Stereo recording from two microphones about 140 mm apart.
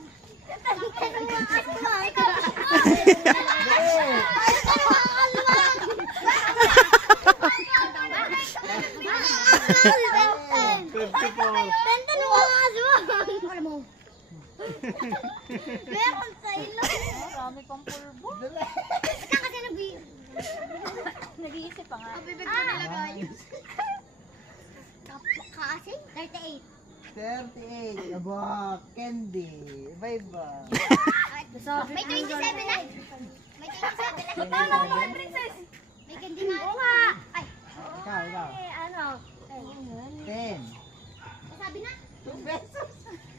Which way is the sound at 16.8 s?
Centre (ahead or behind).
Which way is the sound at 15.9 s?
25° right (ahead or behind).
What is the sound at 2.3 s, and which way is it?
Children playing, 20° right (ahead or behind).